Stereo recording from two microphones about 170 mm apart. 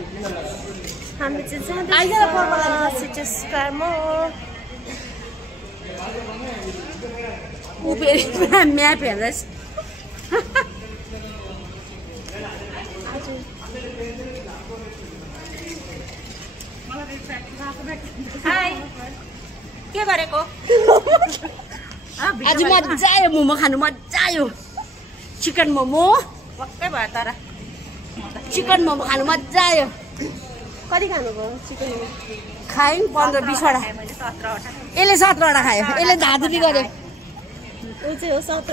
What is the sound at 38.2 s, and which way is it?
Speech, 35° right (ahead or behind).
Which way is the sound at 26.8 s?
Centre (ahead or behind).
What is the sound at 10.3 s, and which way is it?
Goat, centre (ahead or behind).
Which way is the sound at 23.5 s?
20° left (ahead or behind).